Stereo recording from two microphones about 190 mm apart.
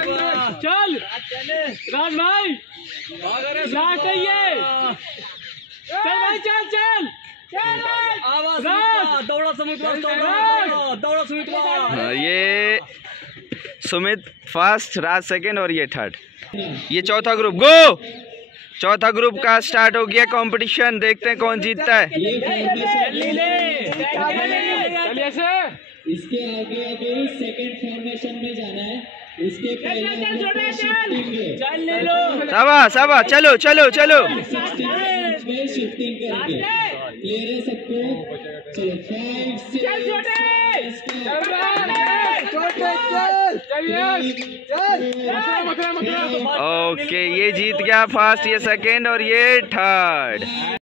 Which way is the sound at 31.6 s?
85° right.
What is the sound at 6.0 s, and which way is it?
A man's voice, 30° left (ahead or behind).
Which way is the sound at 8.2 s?
60° right (ahead or behind).